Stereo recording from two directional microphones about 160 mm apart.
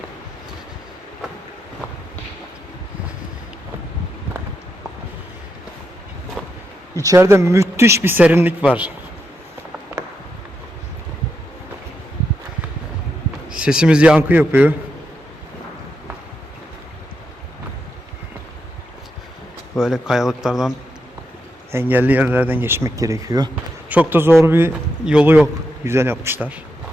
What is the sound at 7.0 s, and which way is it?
Speech, 20° right (ahead or behind).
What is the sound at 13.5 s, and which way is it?
Speech, 5° right (ahead or behind).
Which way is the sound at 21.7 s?
15° right (ahead or behind).